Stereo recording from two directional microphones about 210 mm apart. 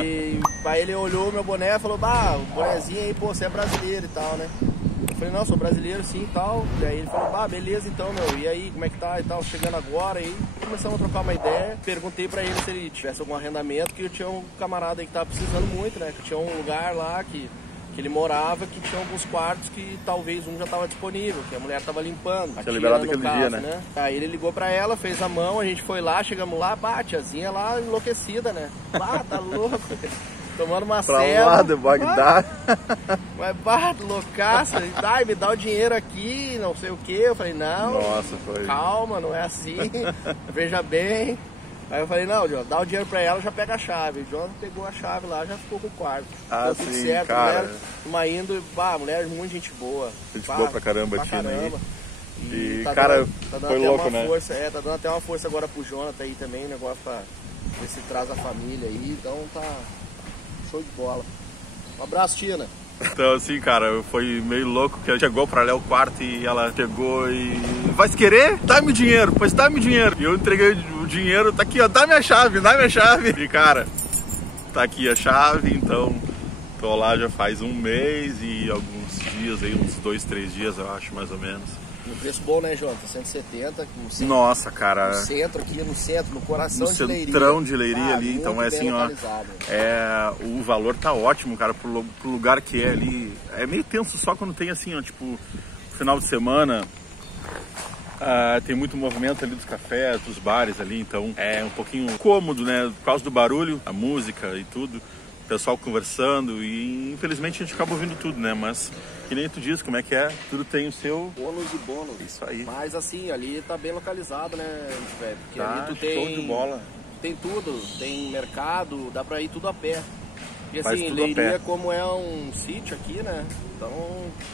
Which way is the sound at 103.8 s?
Centre (ahead or behind).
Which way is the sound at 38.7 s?
10° left (ahead or behind).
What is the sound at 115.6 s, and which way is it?
Speech, 5° right (ahead or behind).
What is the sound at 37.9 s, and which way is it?
Speech, 15° right (ahead or behind).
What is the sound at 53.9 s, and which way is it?
Speech, 10° right (ahead or behind).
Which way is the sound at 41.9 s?
10° left (ahead or behind).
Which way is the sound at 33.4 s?
5° left (ahead or behind).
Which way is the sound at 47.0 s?
15° left (ahead or behind).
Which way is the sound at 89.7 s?
10° right (ahead or behind).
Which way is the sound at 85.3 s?
15° left (ahead or behind).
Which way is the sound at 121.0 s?
10° left (ahead or behind).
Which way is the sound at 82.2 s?
30° left (ahead or behind).